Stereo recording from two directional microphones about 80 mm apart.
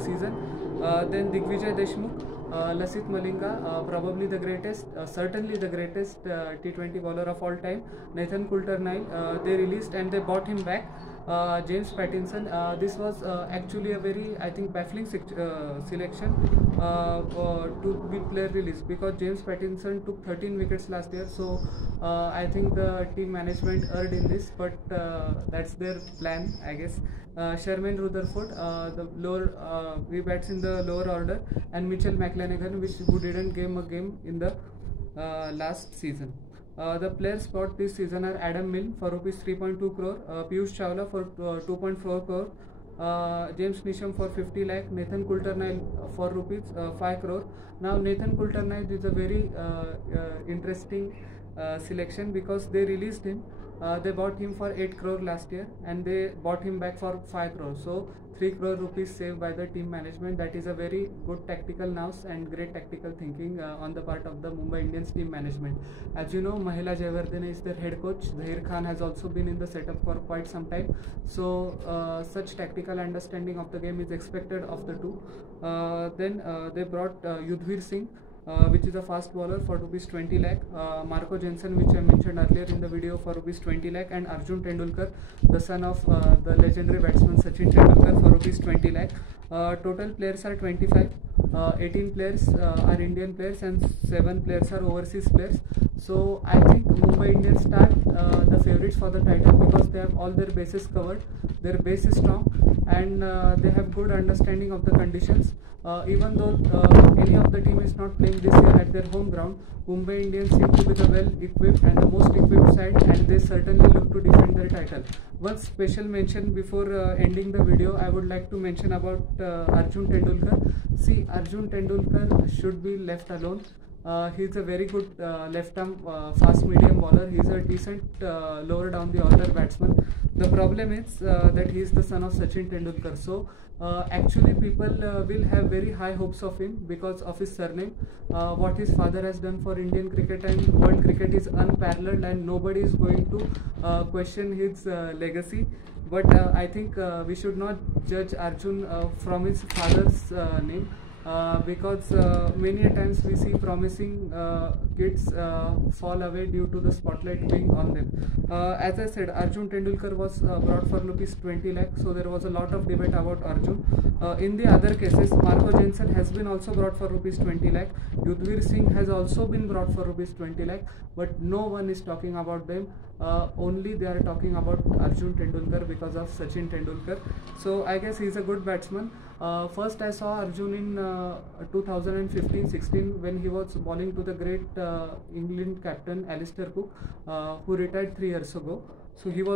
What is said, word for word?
season. Uh, then Digvijay Deshmukh, uh, Lasith Malinga, uh, probably the greatest, uh, certainly the greatest uh, T twenty bowler of all time. Nathan Coulter, uh, they released and they bought him back. Uh, James Pattinson, uh, this was uh, actually a very, I think, baffling uh, selection uh, uh, to be player released, because James Pattinson took thirteen wickets last year. So uh, I think the team management erred in this, but uh, that's their plan, I guess. Uh, Sherman Rutherford, uh, the lower, uh, he bats in the lower order, and Mitchell McLanahan, which who didn't game a game in the uh, last season. Uh, the players bought this season are Adam Milne for rupees three point two crore, uh, Piyush Chawla for uh, two point four crore, uh, James Neesham for fifty lakh, Nathan Coulter for rupees uh, five crore. Now Nathan Coulter is a very uh, uh, interesting uh, selection, because they released him. Uh, they bought him for eight crore last year and they bought him back for five crore. So three crore rupees saved by the team management. That is a very good tactical nous and great tactical thinking uh, on the part of the Mumbai Indians team management. As you know, Mahela Jayawardene is their head coach. Zahir Khan has also been in the setup for quite some time. So uh, such tactical understanding of the game is expected of the two. Uh, then uh, they brought uh, Yudhvir Singh, Uh, which is a fast bowler, for rupees twenty lakh, uh, Marco Jensen, which I mentioned earlier in the video, for rupees twenty lakh, and Arjun Tendulkar, the son of uh, the legendary batsman Sachin Tendulkar, for rupees twenty lakh. Uh, total players are twenty-five, uh, eighteen players uh, are Indian players and seven players are overseas players. So I think Mumbai Indians start uh, the favorites for the title, because they have all their bases covered, their base is strong, and uh, they have good understanding of the conditions. Uh, even though uh, any of the team is not playing this year at their home ground, Mumbai Indians seem to be the well equipped and the most equipped side, and they certainly look to defend their title. One special mention before uh, ending the video, I would like to mention about uh, Arjun Tendulkar. See, Arjun Tendulkar should be left alone. Uh, he is a very good uh, left arm uh, fast medium bowler. He is a decent uh, lower down the order batsman. The problem is uh, that he is the son of Sachin Tendulkar. So uh, actually people uh, will have very high hopes of him because of his surname. Uh, what his father has done for Indian cricket and world cricket is unparalleled, and nobody is going to uh, question his uh, legacy. But uh, I think uh, we should not judge Arjun uh, from his father's uh, name. Uh, because uh, many a times we see promising uh, kids uh, fall away due to the spotlight being on them. Uh, as I said, Arjun Tendulkar was uh, brought for rupees twenty lakh, so there was a lot of debate about Arjun. Uh, in the other cases, Marco Jensen has been also brought for rupees twenty lakh. Yudhvir Singh has also been brought for rupees twenty lakh, but no one is talking about them. Uh, only they are talking about Arjun Tendulkar because of Sachin Tendulkar. So I guess he is a good batsman. Uh, first I saw Arjun in uh, two thousand fifteen sixteen when he was bowling to the great uh, England captain Alistair Cook, uh, who retired three years ago. So he was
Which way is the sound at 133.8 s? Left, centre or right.
Right.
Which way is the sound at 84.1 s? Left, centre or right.
Right.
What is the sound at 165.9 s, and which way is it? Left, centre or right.
Speech, right.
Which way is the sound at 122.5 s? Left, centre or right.
Right.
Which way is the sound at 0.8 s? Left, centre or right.
Right.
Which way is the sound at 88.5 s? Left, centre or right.
Right.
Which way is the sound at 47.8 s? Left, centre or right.
Right.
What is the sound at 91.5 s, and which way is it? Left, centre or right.
Speech, right.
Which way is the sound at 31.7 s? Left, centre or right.
Right.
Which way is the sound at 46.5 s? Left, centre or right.
Right.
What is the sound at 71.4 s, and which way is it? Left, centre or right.
Speech, right.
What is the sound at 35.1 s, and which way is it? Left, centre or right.
Speech, centre.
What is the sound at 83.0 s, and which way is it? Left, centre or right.
Speech, right.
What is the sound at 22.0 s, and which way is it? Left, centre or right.
Speech, right.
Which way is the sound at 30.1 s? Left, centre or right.
Centre.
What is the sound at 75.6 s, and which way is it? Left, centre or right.
Speech, centre.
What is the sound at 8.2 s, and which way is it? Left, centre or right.
Speech, right.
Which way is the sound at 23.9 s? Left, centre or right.
Right.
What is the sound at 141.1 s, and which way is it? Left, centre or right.
Speech, right.